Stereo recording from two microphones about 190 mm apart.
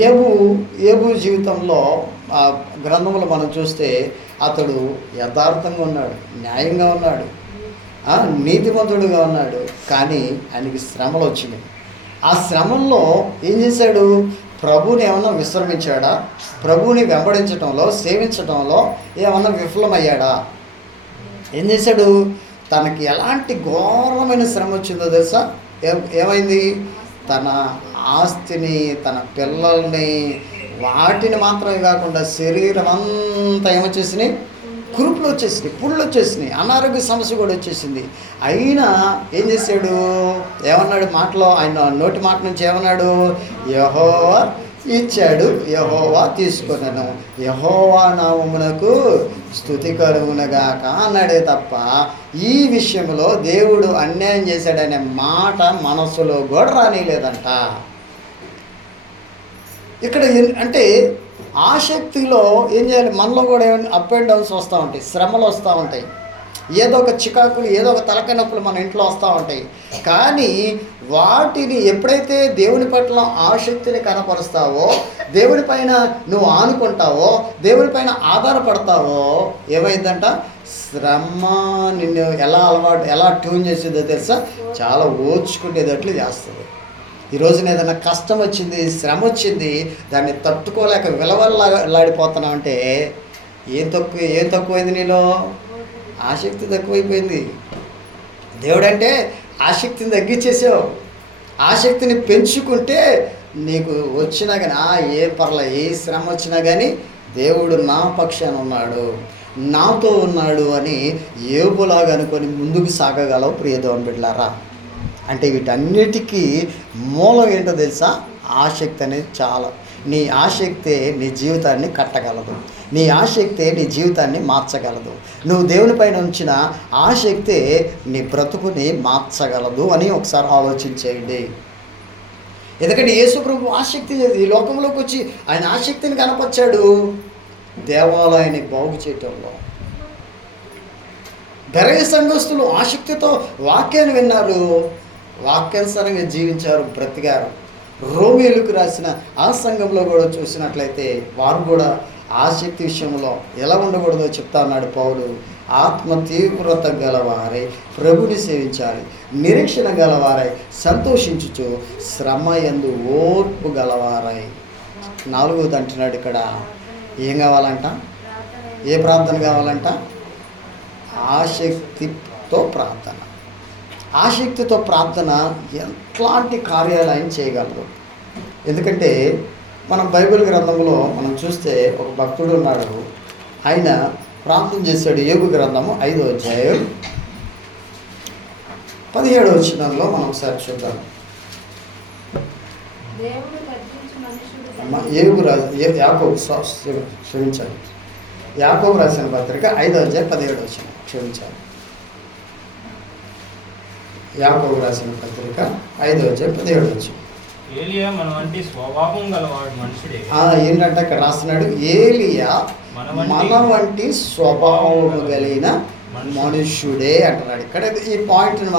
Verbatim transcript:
ఏబు ఏబు జీవితంలో ఆ గ్రంథంలో మనం చూస్తే అతడు యథార్థంగా ఉన్నాడు, న్యాయంగా ఉన్నాడు, నీతిమంతుడుగా ఉన్నాడు. కానీ ఆయనకి శ్రమలు వచ్చినాయి. ఆ శ్రమల్లో ఏం చేశాడు? ప్రభువుని ఏమన్నా విశ్రమించాడా? ప్రభువుని వెంబడించడంలో, సేవించడంలో ఏమన్నా విఫలమయ్యాడా? ఏం చేశాడు? తనకి ఎలాంటి ఘోరమైన శ్రమ వచ్చిందో తెలుసా? ఏ ఏమైంది తన ఆస్తిని, తన పిల్లల్ని, వాటిని మాత్రమే కాకుండా శరీరం అంతా ఏమొచ్చేసినాయి? కురుపులు వచ్చేసినాయి, పుళ్ళు వచ్చేసినాయి, అనారోగ్య సమస్య కూడా వచ్చేసింది. అయినా ఏం చేశాడు? ఏమన్నాడు? మాటలో ఆయన నోటి మాట నుంచి ఏమన్నాడు? యెహోవా ఇచ్చాడు, యెహోవా తీసుకున్నాను, యెహోవా నామమునకు స్తుతి కలుగునుగాక అన్నాడే తప్ప ఈ విషయంలో దేవుడు అన్యాయం చేశాడనే మాట మనసులో కూడా రానిలేదంట. ఇక్కడ అంటే ఆసక్తిలో ఏం చేయాలి? మనలో కూడా అప్ అండ్ డౌన్స్ వస్తూ ఉంటాయి, శ్రమలు వస్తూ ఉంటాయి, ఏదో ఒక చికాకులు, ఏదో ఒక తలకాయ నొప్పులు మన ఇంట్లో వస్తూ ఉంటాయి. కానీ వాటిని ఎప్పుడైతే దేవుని పట్ల ఆసక్తిని కనపరుస్తావో, దేవుని పైన నువ్వు ఆనుకుంటావో, దేవుని పైన ఆధారపడతావో, ఏమైందంట? శ్రమ నిన్ను ఎలా అలవాటు ఎలా ట్యూన్ చేసేదో తెలుసా? చాలా ఓర్చుకునేటట్లు చేస్తుంది. ఈరోజున ఏదైనా కష్టం వచ్చింది, శ్రమ వచ్చింది, దాన్ని తట్టుకోలేక విలవల్లాడిపోతున్నావు అంటే ఏం తక్కువ ఏం తక్కువైంది నీలో? ఆసక్తి తక్కువైపోయింది. దేవుడంటే ఆసక్తిని తగ్గించేసావు. ఆసక్తిని పెంచుకుంటే నీకు వచ్చినా కానీ ఏ పర్లే, ఏ శ్రమ వచ్చినా కానీ దేవుడు నా పక్షాన ఉన్నాడు, నాతో ఉన్నాడు అని ఏబులాగా అనుకొని ముందుకు సాగగలవు ప్రియ దేవుని బిడ్డలారా. అంటే వీటన్నిటికీ మూలం ఏంటో తెలుసా? ఆసక్తి అనేది చాలా. నీ ఆసక్తే నీ జీవితాన్ని కట్టగలదు, నీ ఆసక్తే నీ జీవితాన్ని మార్చగలదు. నువ్వు దేవుని పైన ఉంచిన ఆసక్తే నీ బ్రతుకుని మార్చగలదు అని ఒకసారి ఆలోచించేయండి. ఎందుకంటే యేసు ప్రభు ఆసక్తి ఈ లోకంలోకి వచ్చి ఆయన ఆసక్తిని కనపరిచాడు దేవాలయాన్ని బాగు చేయటంలో. బెరయ సంఘస్థులు ఆసక్తితో వాక్యాన్ని విన్నారు, వాక్యానుసారంగా జీవించారు, బ్రతికారు. రోమీయులకు రాసిన ఆ సంఘంలో కూడా చూసినట్లయితే వారు కూడా ఆసక్తి విషయంలో ఎలా ఉండకూడదో చెప్తా ఉన్నాడు పౌలు. ఆత్మ తీవ్రత గలవారై ప్రభుని సేవించాలి, నిరీక్షణ గలవారై సంతోషించుచు శ్రమ యందు ఓర్పు గలవారై. నాలుగోది అంటున్నాడు ఇక్కడ. ఏం కావాలంట? ఏ ప్రార్థన కావాలంట? ఆసక్తితో ప్రార్థన. ఆసక్తితో ప్రార్థన ఎట్లాంటి కార్యాలు ఆయన చేయగలరు? ఎందుకంటే మనం బైబిల్ గ్రంథంలో మనం చూస్తే ఒక భక్తుడు ఉన్నాడు, ఆయన ప్రార్థన చేశాడు. యోబు గ్రంథము ఐదో అధ్యాయం పదిహేడవ వచనంలో మనం ఒకసారి చూద్దాం. యోబు రాజు యాకోబు క్షమించాలి యాకోబు రాసిన పత్రిక ఐదో అధ్యాయం పదిహేడవ వచనం క్షమించాలి యాకోబు రాసిన పత్రిక ఐదో అధ్యాయం పదిహేడు వచనం. ఏలియా మన వంటి స్వభావం గలవాడు మనుషుడే. ఏంటంటే అక్కడ రాస్తున్నాడు, ఏలియా మన వంటి స్వభావం కలిగిన మనుష్యుడే అంటున్నాడు. ఇక్కడ ఈ పాయింట్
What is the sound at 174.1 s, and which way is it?
Speech, 40° right (ahead or behind).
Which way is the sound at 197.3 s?
50° right (ahead or behind).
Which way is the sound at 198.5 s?
45° right (ahead or behind).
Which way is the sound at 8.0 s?
45° right (ahead or behind).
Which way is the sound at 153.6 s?
45° right (ahead or behind).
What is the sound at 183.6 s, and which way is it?
A man's voice, 45° right (ahead or behind).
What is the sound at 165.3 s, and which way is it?
A man's voice, 45° right (ahead or behind).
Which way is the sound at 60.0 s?
45° right (ahead or behind).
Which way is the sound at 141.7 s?
50° right (ahead or behind).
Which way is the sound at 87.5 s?
40° right (ahead or behind).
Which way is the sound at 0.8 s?
40° right (ahead or behind).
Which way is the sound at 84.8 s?
45° right (ahead or behind).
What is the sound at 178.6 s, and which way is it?
A man's voice, 40° right (ahead or behind).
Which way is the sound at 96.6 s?
45° right (ahead or behind).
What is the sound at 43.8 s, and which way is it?
Speech, 40° right (ahead or behind).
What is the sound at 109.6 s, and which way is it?
Speech, 45° right (ahead or behind).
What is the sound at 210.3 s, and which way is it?
Speech, 35° right (ahead or behind).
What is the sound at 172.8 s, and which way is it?
A man's voice, 45° right (ahead or behind).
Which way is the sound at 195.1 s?
45° right (ahead or behind).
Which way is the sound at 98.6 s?
45° right (ahead or behind).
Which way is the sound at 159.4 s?
40° right (ahead or behind).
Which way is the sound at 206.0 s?
45° right (ahead or behind).